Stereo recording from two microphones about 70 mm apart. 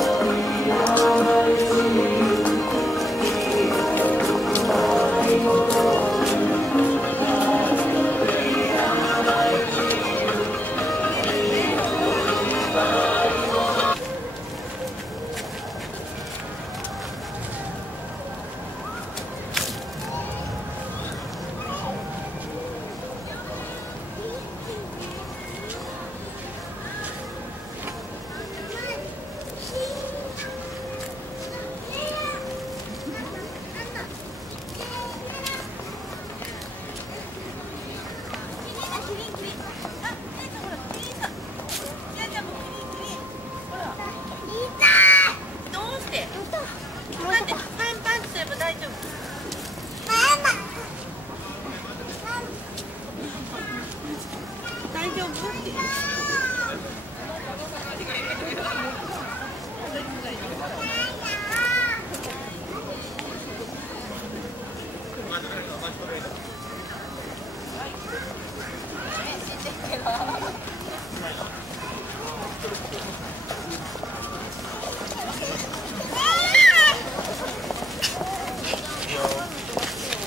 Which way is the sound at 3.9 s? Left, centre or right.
Left.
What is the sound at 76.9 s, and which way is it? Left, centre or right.
Chicken, centre.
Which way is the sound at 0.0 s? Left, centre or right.
Centre.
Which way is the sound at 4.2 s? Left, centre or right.
Centre.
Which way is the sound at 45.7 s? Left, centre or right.
Centre.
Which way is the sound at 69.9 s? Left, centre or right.
Left.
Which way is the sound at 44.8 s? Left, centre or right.
Left.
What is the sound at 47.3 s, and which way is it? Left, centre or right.
Boat, centre.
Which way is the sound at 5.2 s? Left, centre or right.
Left.